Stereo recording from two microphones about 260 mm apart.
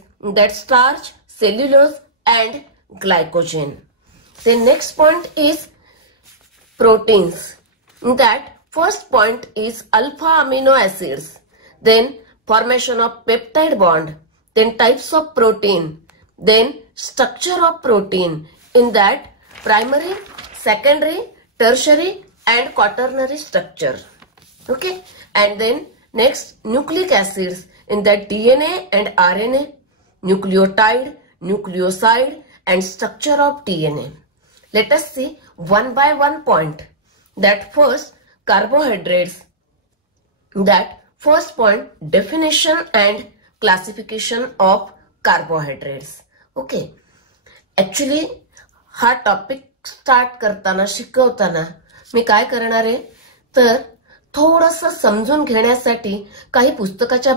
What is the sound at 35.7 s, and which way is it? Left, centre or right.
Speech, centre.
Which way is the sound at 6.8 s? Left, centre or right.
Centre.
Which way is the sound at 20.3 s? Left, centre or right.
Centre.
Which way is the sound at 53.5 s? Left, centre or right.
Centre.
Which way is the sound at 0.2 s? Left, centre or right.
Right.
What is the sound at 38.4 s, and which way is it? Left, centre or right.
A woman's voice, centre.